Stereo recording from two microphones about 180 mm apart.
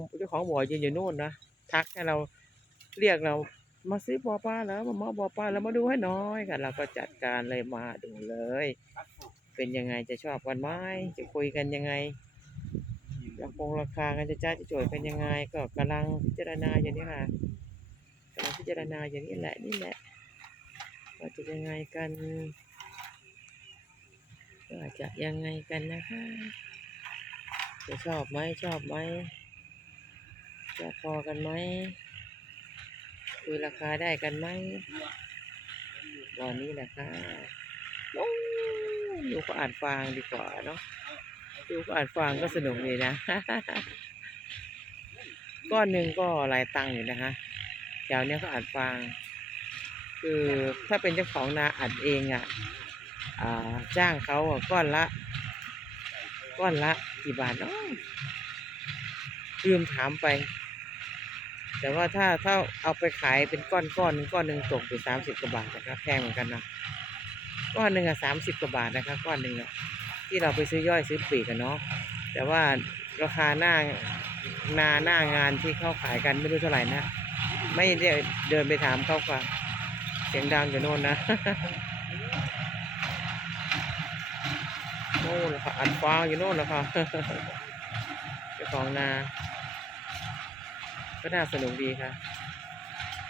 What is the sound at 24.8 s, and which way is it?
Speech, 5° right (ahead or behind).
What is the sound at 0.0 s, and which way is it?
Speech, 5° left (ahead or behind).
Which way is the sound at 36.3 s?
20° left (ahead or behind).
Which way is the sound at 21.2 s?
5° right (ahead or behind).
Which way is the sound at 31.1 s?
10° left (ahead or behind).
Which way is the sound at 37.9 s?
10° left (ahead or behind).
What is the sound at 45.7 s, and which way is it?
A man's voice, 5° left (ahead or behind).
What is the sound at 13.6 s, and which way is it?
Speech, 10° left (ahead or behind).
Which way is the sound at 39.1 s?
Centre (ahead or behind).